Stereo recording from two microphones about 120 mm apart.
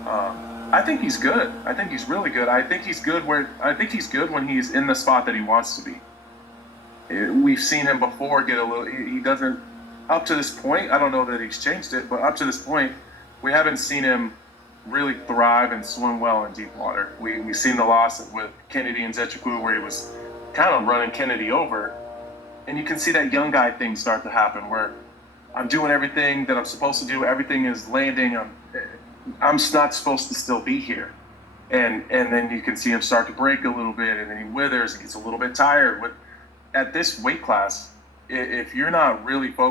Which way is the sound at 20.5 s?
25° left (ahead or behind).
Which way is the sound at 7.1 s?
30° left (ahead or behind).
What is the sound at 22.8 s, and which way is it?
A man's voice, 30° left (ahead or behind).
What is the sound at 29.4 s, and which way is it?
A man's voice, 30° left (ahead or behind).